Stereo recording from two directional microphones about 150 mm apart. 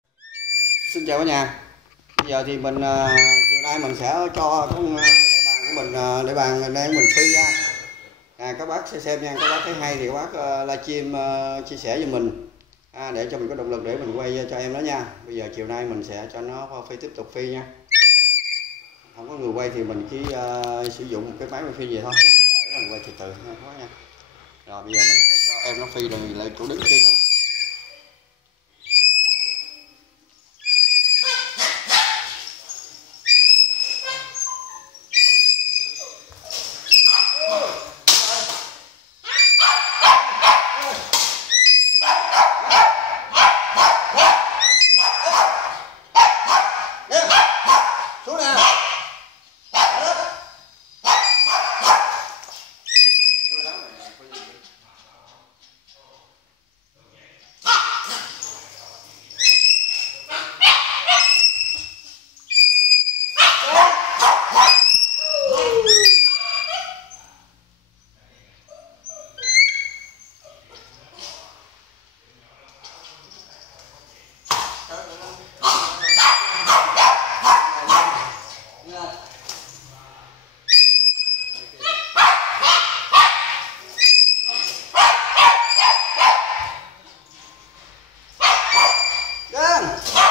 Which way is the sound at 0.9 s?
15° right (ahead or behind).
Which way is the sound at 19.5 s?
20° right (ahead or behind).